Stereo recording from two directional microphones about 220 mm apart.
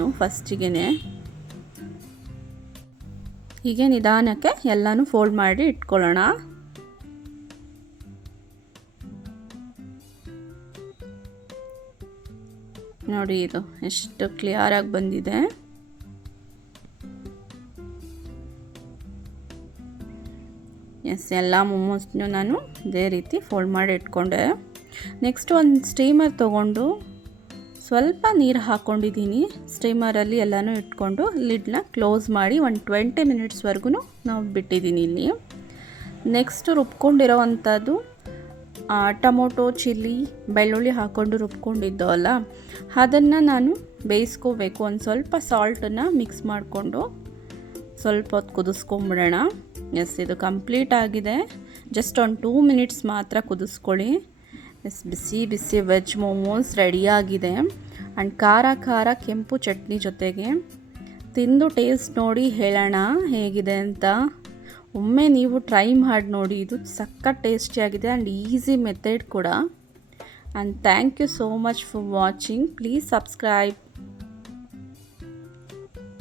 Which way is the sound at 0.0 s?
20° right (ahead or behind).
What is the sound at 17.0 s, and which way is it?
Music, centre (ahead or behind).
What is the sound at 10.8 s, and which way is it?
Music, centre (ahead or behind).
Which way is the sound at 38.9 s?
15° right (ahead or behind).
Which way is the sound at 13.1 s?
15° right (ahead or behind).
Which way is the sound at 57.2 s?
20° right (ahead or behind).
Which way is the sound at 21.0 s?
15° right (ahead or behind).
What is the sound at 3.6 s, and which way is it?
Speech, 20° right (ahead or behind).